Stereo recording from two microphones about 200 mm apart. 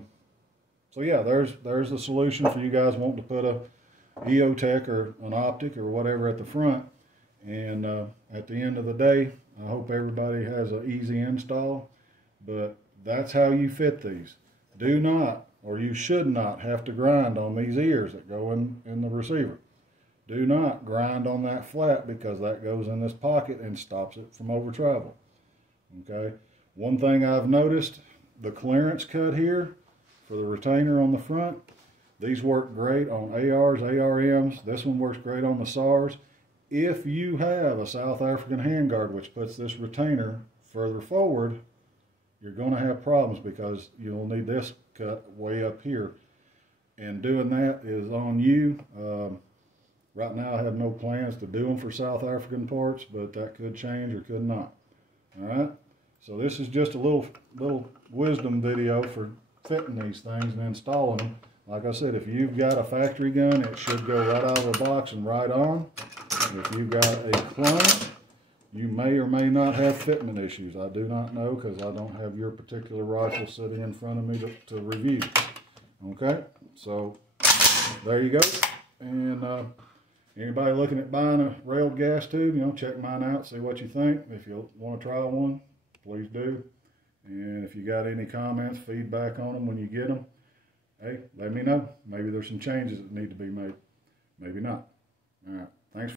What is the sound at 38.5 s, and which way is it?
Speech, 40° right (ahead or behind).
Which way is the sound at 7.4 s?
40° right (ahead or behind).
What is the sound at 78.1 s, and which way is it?
Speech, 30° right (ahead or behind).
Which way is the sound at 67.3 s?
Centre (ahead or behind).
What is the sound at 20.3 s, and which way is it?
Speech, 35° right (ahead or behind).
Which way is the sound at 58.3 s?
30° right (ahead or behind).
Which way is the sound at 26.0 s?
30° right (ahead or behind).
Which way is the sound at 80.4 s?
40° right (ahead or behind).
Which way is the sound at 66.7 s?
15° right (ahead or behind).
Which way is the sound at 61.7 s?
30° right (ahead or behind).